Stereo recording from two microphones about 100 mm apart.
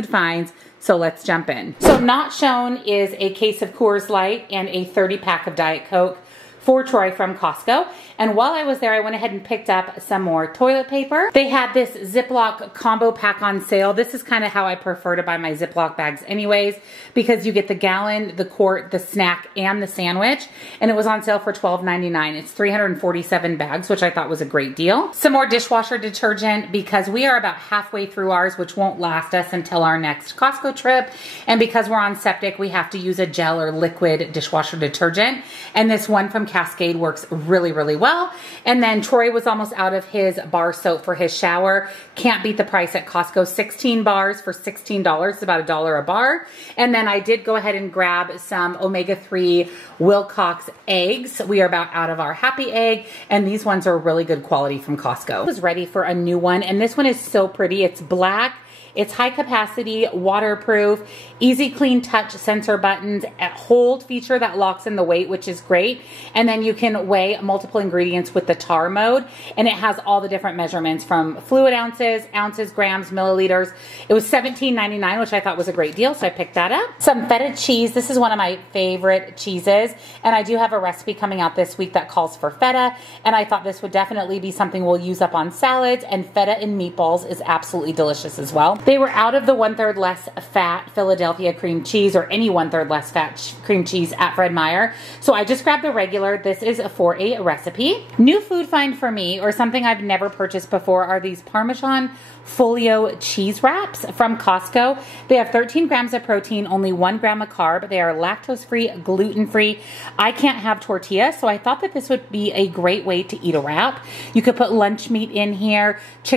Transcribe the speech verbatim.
finds. So let's jump in. So not shown is a case of Coors Light and a thirty pack of Diet Coke for Troy from Costco. And while I was there, I went ahead and picked up some more toilet paper. They had this Ziploc combo pack on sale. This is kind of how I prefer to buy my Ziploc bags anyways, because you get the gallon, the quart, the snack, and the sandwich. And it was on sale for twelve ninety-nine. It's three hundred forty-seven bags, which I thought was a great deal. Some more dishwasher detergent because we are about halfway through ours, which won't last us until our next Costco trip. And because we're on septic, we have to use a gel or liquid dishwasher detergent. And this one from Cascade works really, really well. And then Troy was almost out of his bar soap for his shower. Can't beat the price at Costco. sixteen bars for sixteen dollars. It's about a dollar a bar. And then I did go ahead and grab some omega three Wilcox eggs. We are about out of our Happy Egg. And these ones are really good quality from Costco. I was ready for a new one. And this one is so pretty. It's black. It's high capacity, waterproof, easy clean touch sensor buttons, a hold feature that locks in the weight, which is great. And then you can weigh multiple ingredients with the tar mode. And it has all the different measurements from fluid ounces, ounces, grams, milliliters. It was seventeen ninety-nine, which I thought was a great deal. So I picked that up. Some feta cheese. This is one of my favorite cheeses. And I do have a recipe coming out this week that calls for feta. And I thought this would definitely be something we'll use up on salads. And feta and meatballs is absolutely delicious as well. They were out of the one-third less fat Philadelphia cream cheese or any one-third less fat cream cheese at Fred Meyer. So I just grabbed the regular. This is for a recipe. New food find for me, or something I've never purchased before, are these Parmesan Folio cheese wraps from Costco. They have thirteen grams of protein, only one gram of carb. They are lactose-free, gluten-free. I can't have tortillas, so I thought that this would be a great way to eat a wrap. You could put lunch meat in here, chicken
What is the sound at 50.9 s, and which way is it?
A woman's voice, 5° left (ahead or behind).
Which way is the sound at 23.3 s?
5° left (ahead or behind).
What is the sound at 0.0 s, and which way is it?
A woman's voice, centre (ahead or behind).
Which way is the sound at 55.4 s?
10° left (ahead or behind).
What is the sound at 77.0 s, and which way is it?
A woman's voice, centre (ahead or behind).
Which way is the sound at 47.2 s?
10° left (ahead or behind).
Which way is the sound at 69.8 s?
10° left (ahead or behind).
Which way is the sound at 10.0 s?
15° left (ahead or behind).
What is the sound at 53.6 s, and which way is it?
A woman's voice, 15° left (ahead or behind).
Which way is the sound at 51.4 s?
20° left (ahead or behind).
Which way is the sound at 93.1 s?
5° left (ahead or behind).